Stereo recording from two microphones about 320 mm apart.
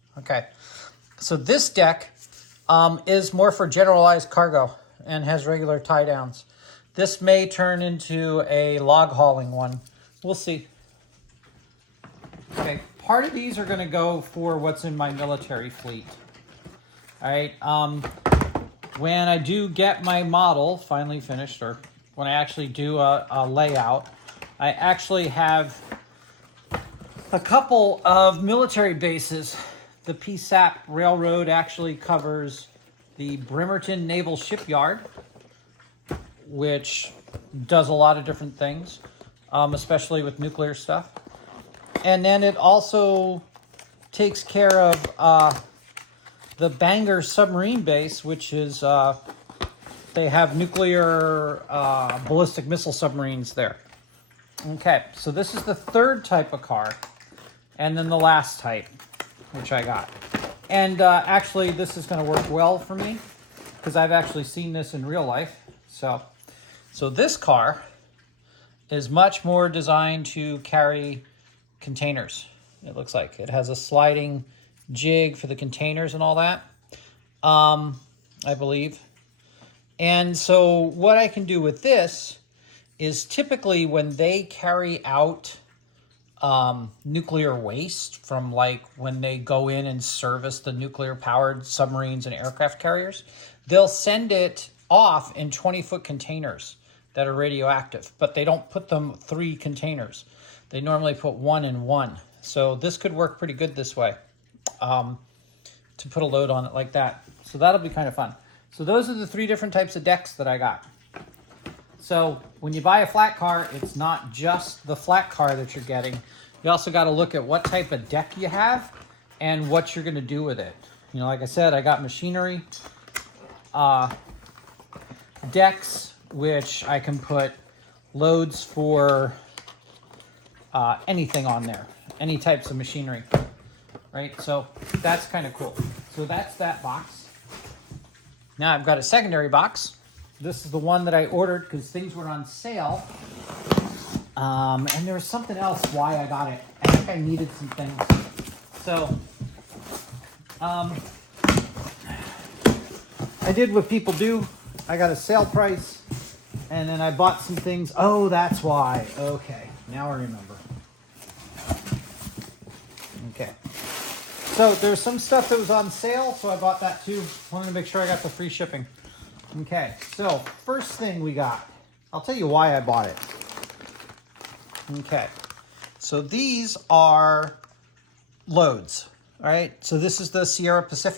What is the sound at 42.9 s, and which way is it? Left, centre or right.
Speech, centre.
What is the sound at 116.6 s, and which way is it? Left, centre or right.
Speech, centre.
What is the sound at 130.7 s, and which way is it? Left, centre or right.
Speech, centre.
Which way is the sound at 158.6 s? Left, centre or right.
Centre.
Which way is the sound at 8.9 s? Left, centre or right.
Centre.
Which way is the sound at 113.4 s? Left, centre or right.
Centre.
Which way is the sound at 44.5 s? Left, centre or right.
Centre.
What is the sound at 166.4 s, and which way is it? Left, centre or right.
Speech, centre.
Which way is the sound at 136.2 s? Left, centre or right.
Centre.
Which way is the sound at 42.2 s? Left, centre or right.
Left.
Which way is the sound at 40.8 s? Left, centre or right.
Centre.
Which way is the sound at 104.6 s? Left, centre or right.
Centre.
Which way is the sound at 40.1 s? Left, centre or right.
Left.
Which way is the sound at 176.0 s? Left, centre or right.
Left.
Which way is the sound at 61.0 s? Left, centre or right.
Centre.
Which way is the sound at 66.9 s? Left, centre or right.
Left.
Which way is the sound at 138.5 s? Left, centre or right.
Left.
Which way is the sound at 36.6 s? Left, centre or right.
Centre.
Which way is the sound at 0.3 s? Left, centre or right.
Centre.